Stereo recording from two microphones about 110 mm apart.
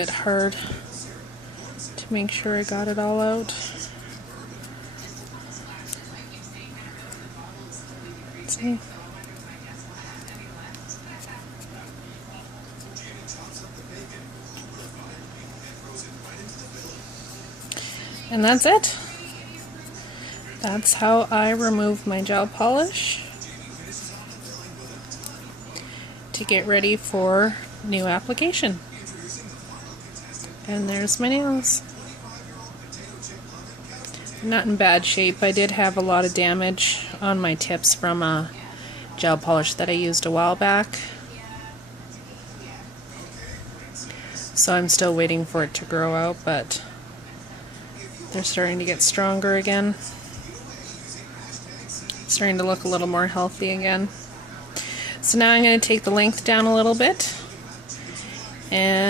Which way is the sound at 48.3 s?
35° left (ahead or behind).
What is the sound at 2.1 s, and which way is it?
Speech, 45° left (ahead or behind).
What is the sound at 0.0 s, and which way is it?
Speech, 45° left (ahead or behind).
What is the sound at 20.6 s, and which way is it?
Speech, 50° left (ahead or behind).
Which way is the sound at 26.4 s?
40° left (ahead or behind).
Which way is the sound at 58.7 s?
35° left (ahead or behind).